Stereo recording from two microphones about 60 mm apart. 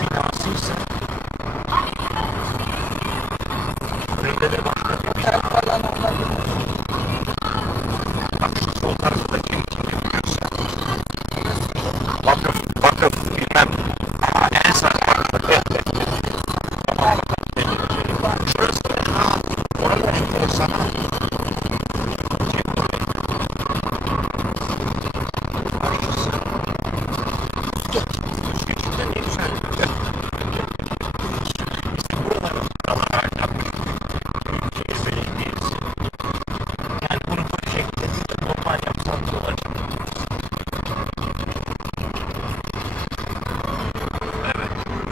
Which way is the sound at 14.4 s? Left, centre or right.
Right.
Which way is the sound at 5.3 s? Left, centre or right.
Left.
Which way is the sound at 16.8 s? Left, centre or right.
Right.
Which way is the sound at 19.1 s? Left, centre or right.
Centre.